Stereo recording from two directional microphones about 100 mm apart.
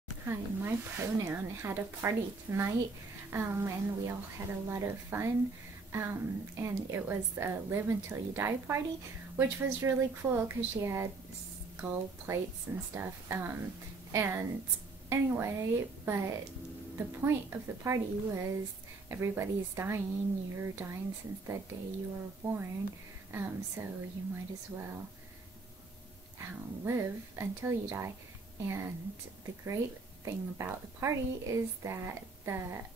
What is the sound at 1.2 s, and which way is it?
A woman's voice, 25° right (ahead or behind).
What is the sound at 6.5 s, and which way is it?
A woman's voice, 30° right (ahead or behind).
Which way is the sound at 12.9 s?
25° right (ahead or behind).